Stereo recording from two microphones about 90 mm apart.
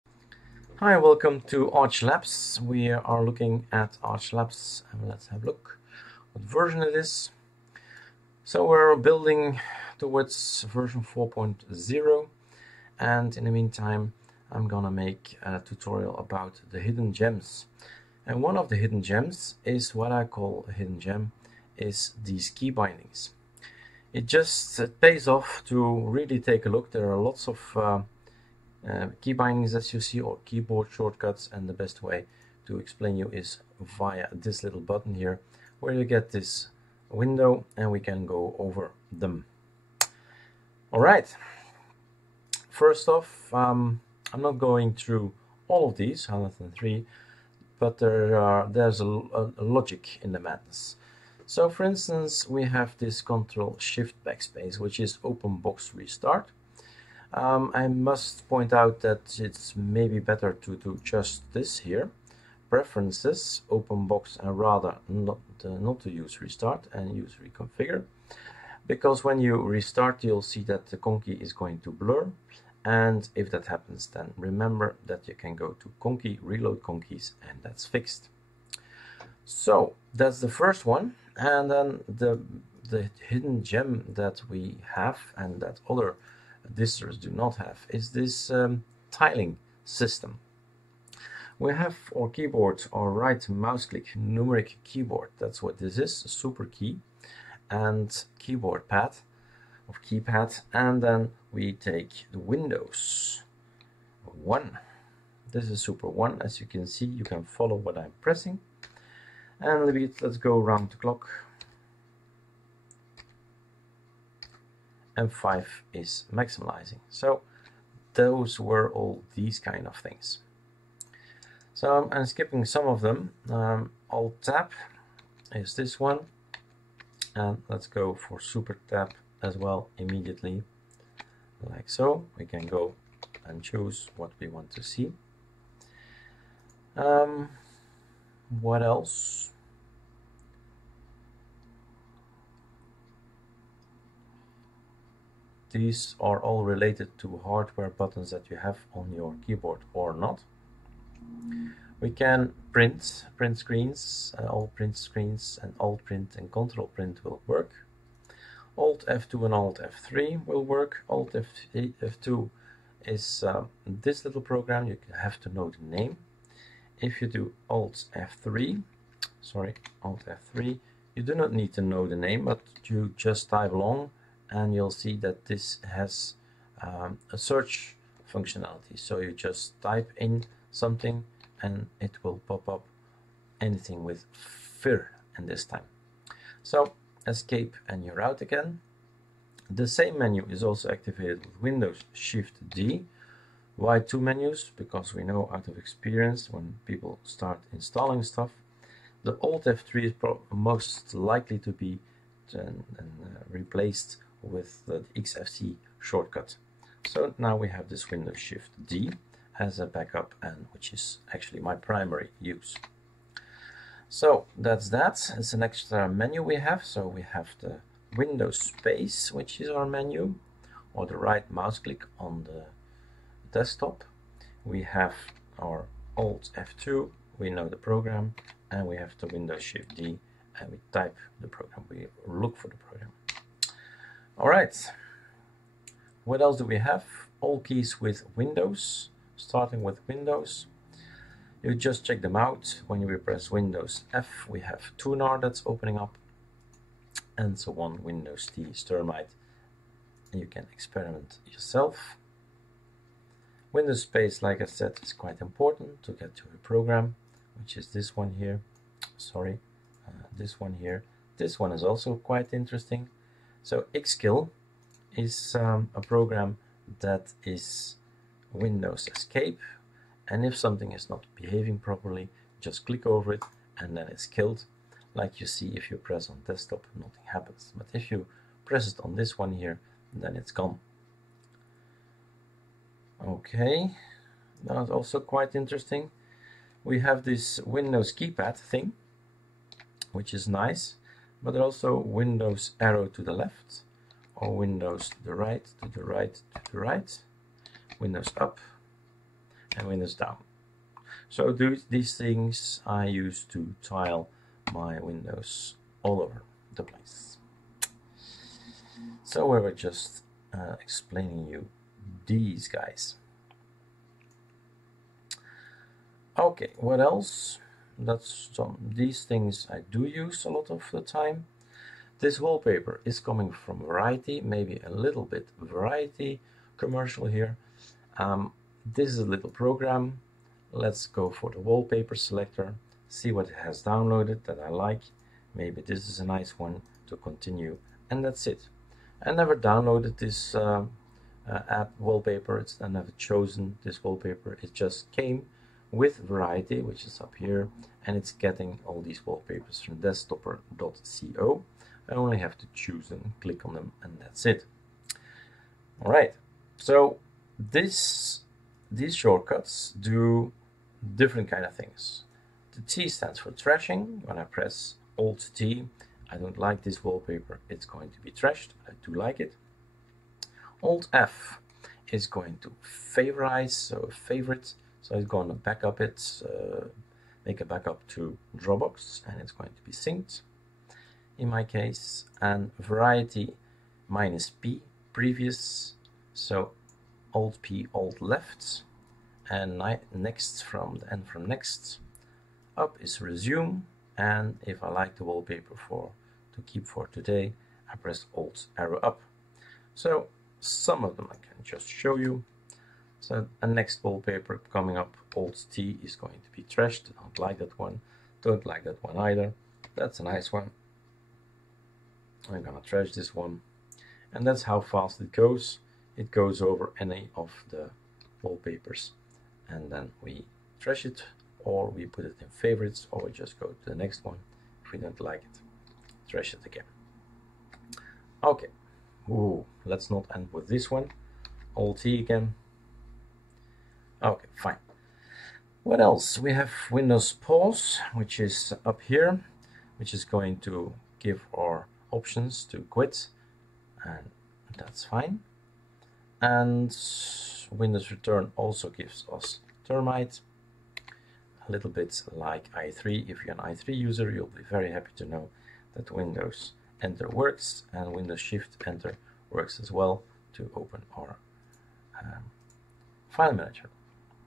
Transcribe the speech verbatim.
Hi, welcome to Archlabs. We are looking at Archlabs. Let's have a look what version it is. So we're building towards version four point zero, and in the meantime I'm gonna make a tutorial about the hidden gems. And one of the hidden gems is what I call a hidden gem, is these key bindings. It just it pays off to really take a look. There are lots of uh, Uh, key bindings, as you see, or keyboard shortcuts, and the best way to explain you is via this little button here, where you get this window and we can go over them. Alright, first off, um, I'm not going through all of these, one hundred three, but there are, there's a, a, a logic in the madness. So for instance, we have this Control Shift Backspace, which is Open Box Restart. Um, I must point out that it's maybe better to do just this here, Preferences, Open Box, and rather not, uh, not to use Restart and use Reconfigure, because when you restart you'll see that the Conky is going to blur, and if that happens then remember that you can go to Conky, reload Conkeys, and that's fixed. So that's the first one, and then the, the hidden gem that we have and that other distros do not have is this um, tiling system. We have our keyboard, our right mouse click numeric keyboard. That's what this is, a super key and keyboard pad of keypad, and then we take the Windows one. This is super one. As you can see, you can follow what I'm pressing, and let's go round the clock. And five is maximalizing. So those were all these kind of things. So I'm skipping some of them. Um, Alt Tab is this one, and let's go for Super Tab as well immediately, like so. We can go and choose what we want to see. Um, what else? These are all related to hardware buttons that you have on your keyboard or not. We can print, print screens, uh, all print screens, and Alt Print and Control Print will work. Alt F two and Alt F three will work. Alt F two is uh, this little program, you have to know the name. If you do Alt F three, sorry, Alt F three, you do not need to know the name, but you just type along, and you'll see that this has um, a search functionality. So you just type in something and it will pop up anything with F I R in this time. So escape and you're out again. The same menu is also activated with Windows Shift D. Why two menus? Because we know out of experience when people start installing stuff, the Alt F three is most likely to be uh, uh, replaced with the X F C shortcut. So now we have this Windows Shift D as a backup, and which is actually my primary use. So that's that. It's an extra menu we have. So we have the Windows space, which is our menu, or the right mouse click on the desktop. We have our Alt F two, we know the program, and we have the Windows Shift D, and we type the program, we look for the program. Alright, what else do we have? All keys with Windows, starting with Windows. You just check them out. When you press Windows F, we have Tunar that's opening up, and so on. Windows T is Termite, and you can experiment yourself. Window space, like I said, is quite important to get to a program, which is this one here. Sorry, uh, this one here. This one is also quite interesting. So Xkill is um, a program that is Windows escape, and if something is not behaving properly, just click over it and then it's killed. Like you see, if you press on desktop, nothing happens. But if you press it on this one here, then it's gone. Okay, that's also quite interesting. We have this Windows keypad thing, which is nice, but also Windows arrow to the left, or Windows to the right, to the right, to the right, Windows up, and Windows down. So these, these things I use to tile my windows all over the place. So we were just uh, explaining you these guys. Okay, what else? That's some these things I do use a lot of the time. This wallpaper is coming from Variety, maybe a little bit Variety commercial here. Um, this is a little program. Let's go for the wallpaper selector, see what it has downloaded that I like. Maybe this is a nice one to continue, and that's it. I never downloaded this uh, uh, app wallpaper. It's I never chosen this wallpaper. It just came with Variety, which is up here, and it's getting all these wallpapers from desktopper dot co. I only have to choose them, click on them, and that's it. All right, so this these shortcuts do different kind of things. The T stands for trashing. When I press Alt T, I don't like this wallpaper, it's going to be trashed. I do like it. Alt F is going to favorize, so favorite. So it's going to back up it, uh, make a backup to Dropbox, and it's going to be synced in my case. And Variety minus P, previous, so Alt P, Alt left, and next from the end from next. Up is resume, and if I like the wallpaper for to keep for today, I press Alt arrow up. So some of them I can just show you. So a next wallpaper coming up, Alt T, is going to be trashed. Don't like that one. Don't like that one either. That's a nice one. I'm gonna trash this one. And that's how fast it goes. It goes over any of the wallpapers, and then we trash it, or we put it in favorites, or we just go to the next one. If we don't like it, trash it again. Okay. Ooh, let's not end with this one. Alt T again. Okay, fine. What else? We have Windows Pause, which is up here, which is going to give our options to quit, and that's fine. And Windows Return also gives us Termite, a little bit like i three. If you're an i three user, you'll be very happy to know that Windows Enter works, and Windows Shift Enter works as well to open our um, file manager.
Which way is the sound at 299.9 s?
5° left (ahead or behind).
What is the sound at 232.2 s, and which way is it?
Computer keyboard, 5° left (ahead or behind).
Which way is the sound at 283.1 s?
Centre (ahead or behind).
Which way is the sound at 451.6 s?
Centre (ahead or behind).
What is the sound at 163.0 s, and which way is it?
Speech, 5° left (ahead or behind).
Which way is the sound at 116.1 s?
5° left (ahead or behind).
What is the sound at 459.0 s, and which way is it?
Speech, 5° left (ahead or behind).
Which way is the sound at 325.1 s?
5° left (ahead or behind).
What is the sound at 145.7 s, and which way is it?
Speech, 5° left (ahead or behind).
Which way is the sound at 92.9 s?
10° left (ahead or behind).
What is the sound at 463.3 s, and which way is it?
Speech, centre (ahead or behind).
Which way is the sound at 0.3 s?
5° left (ahead or behind).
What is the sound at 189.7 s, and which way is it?
Speech, 5° left (ahead or behind).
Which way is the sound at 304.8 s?
5° left (ahead or behind).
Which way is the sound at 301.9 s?
5° left (ahead or behind).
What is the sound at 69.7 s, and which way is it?
Speech, 5° left (ahead or behind).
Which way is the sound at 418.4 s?
10° left (ahead or behind).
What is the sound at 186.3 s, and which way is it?
Speech, 5° left (ahead or behind).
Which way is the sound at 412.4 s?
5° left (ahead or behind).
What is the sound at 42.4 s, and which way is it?
Speech, centre (ahead or behind).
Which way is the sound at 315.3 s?
Centre (ahead or behind).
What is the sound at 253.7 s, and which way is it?
Speech, centre (ahead or behind).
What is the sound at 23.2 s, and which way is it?
Speech, 5° left (ahead or behind).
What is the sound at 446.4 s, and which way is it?
Speech, centre (ahead or behind).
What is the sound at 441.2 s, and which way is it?
Speech, 5° left (ahead or behind).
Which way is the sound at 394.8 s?
5° left (ahead or behind).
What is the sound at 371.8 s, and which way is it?
Speech, 5° left (ahead or behind).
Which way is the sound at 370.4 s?
5° left (ahead or behind).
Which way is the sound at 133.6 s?
5° left (ahead or behind).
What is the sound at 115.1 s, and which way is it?
Speech, 5° left (ahead or behind).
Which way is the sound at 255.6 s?
Centre (ahead or behind).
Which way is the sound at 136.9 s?
Centre (ahead or behind).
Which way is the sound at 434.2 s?
Centre (ahead or behind).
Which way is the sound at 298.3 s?
5° left (ahead or behind).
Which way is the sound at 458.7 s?
20° left (ahead or behind).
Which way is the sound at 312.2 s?
Centre (ahead or behind).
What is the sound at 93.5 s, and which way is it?
Speech, 10° left (ahead or behind).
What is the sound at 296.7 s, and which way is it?
Computer keyboard, 5° left (ahead or behind).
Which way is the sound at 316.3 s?
Centre (ahead or behind).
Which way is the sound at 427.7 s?
Centre (ahead or behind).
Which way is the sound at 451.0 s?
10° left (ahead or behind).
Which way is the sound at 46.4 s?
5° left (ahead or behind).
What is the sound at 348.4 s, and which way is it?
Speech, 5° left (ahead or behind).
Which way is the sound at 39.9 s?
Centre (ahead or behind).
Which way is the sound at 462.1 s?
Centre (ahead or behind).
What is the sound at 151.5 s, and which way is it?
Speech, 5° left (ahead or behind).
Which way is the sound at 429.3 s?
5° left (ahead or behind).